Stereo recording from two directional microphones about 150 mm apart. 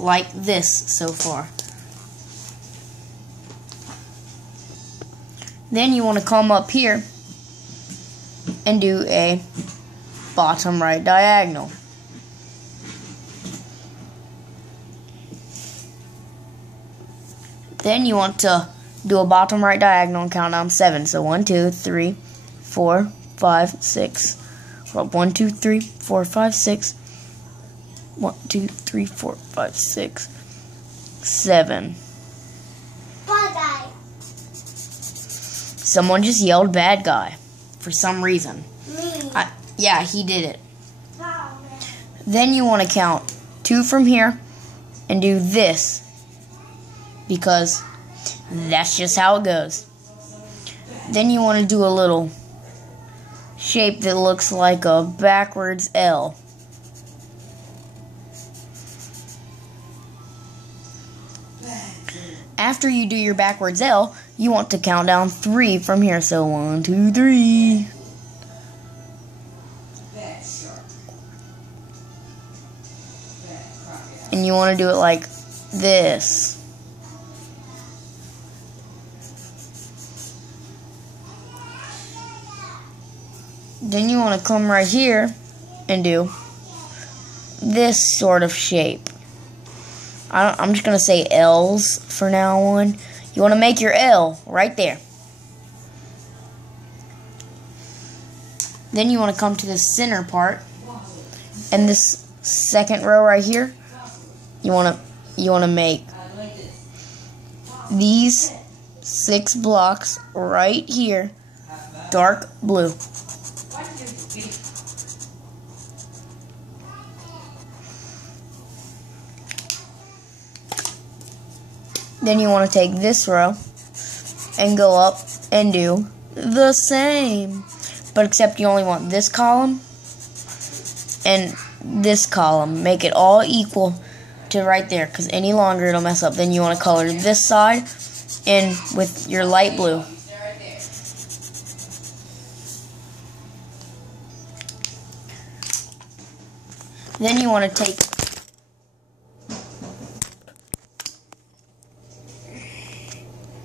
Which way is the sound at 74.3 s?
20° right (ahead or behind).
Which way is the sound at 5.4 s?
10° right (ahead or behind).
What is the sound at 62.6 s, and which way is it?
A woman's voice, 25° right (ahead or behind).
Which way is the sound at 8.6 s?
25° right (ahead or behind).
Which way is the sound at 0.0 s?
5° right (ahead or behind).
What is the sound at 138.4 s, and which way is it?
Rub, 5° left (ahead or behind).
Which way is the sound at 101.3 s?
15° right (ahead or behind).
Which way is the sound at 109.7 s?
30° right (ahead or behind).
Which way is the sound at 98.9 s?
5° right (ahead or behind).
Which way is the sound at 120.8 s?
55° left (ahead or behind).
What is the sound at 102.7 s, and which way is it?
A woman's voice, 20° right (ahead or behind).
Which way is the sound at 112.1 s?
10° right (ahead or behind).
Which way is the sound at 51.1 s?
30° right (ahead or behind).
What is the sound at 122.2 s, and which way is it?
Speech, 15° right (ahead or behind).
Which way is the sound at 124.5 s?
20° right (ahead or behind).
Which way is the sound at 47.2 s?
25° right (ahead or behind).